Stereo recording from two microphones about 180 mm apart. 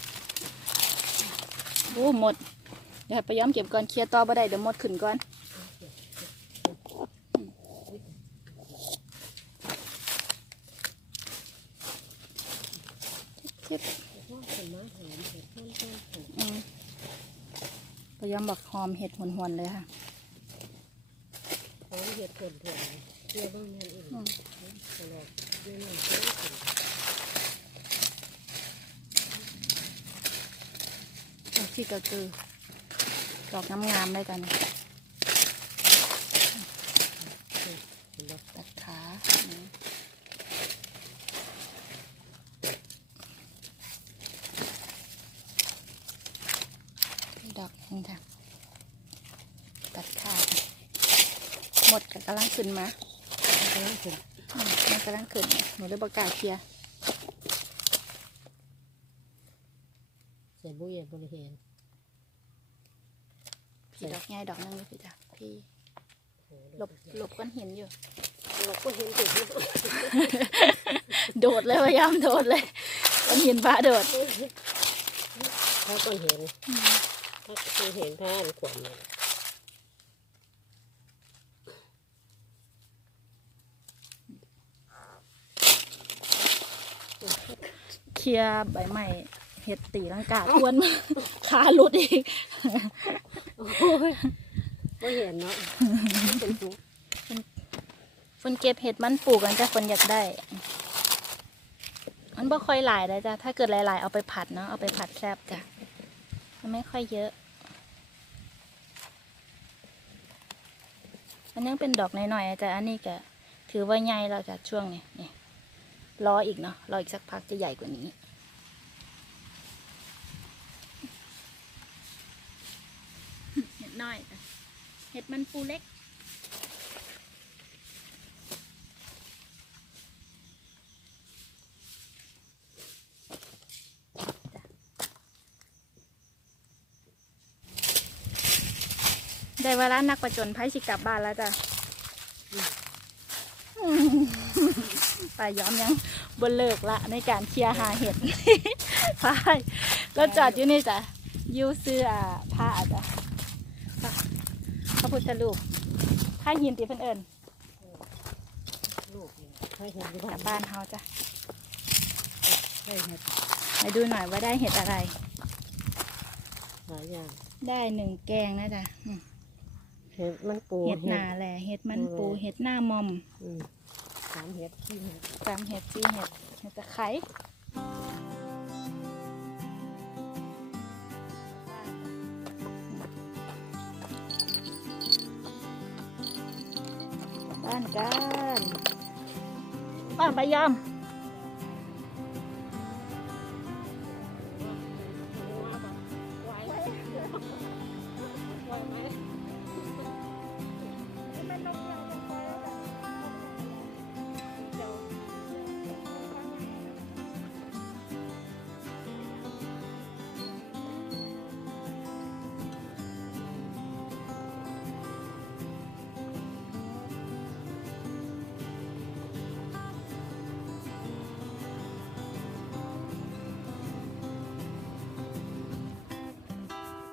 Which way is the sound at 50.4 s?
35° right (ahead or behind).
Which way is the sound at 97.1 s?
25° right (ahead or behind).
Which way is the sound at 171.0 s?
45° right (ahead or behind).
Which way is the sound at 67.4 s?
5° right (ahead or behind).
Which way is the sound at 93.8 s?
30° left (ahead or behind).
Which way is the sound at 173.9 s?
20° right (ahead or behind).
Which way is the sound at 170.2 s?
15° right (ahead or behind).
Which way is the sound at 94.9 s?
5° right (ahead or behind).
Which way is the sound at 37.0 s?
55° right (ahead or behind).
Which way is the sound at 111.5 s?
10° right (ahead or behind).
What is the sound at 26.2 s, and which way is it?
Speech, centre (ahead or behind).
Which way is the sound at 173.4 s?
10° right (ahead or behind).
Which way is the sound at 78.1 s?
30° left (ahead or behind).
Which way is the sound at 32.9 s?
55° right (ahead or behind).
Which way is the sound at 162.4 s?
40° left (ahead or behind).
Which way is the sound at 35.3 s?
55° right (ahead or behind).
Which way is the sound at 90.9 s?
30° right (ahead or behind).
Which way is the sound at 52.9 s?
30° right (ahead or behind).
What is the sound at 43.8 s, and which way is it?
Crumpling, 55° right (ahead or behind).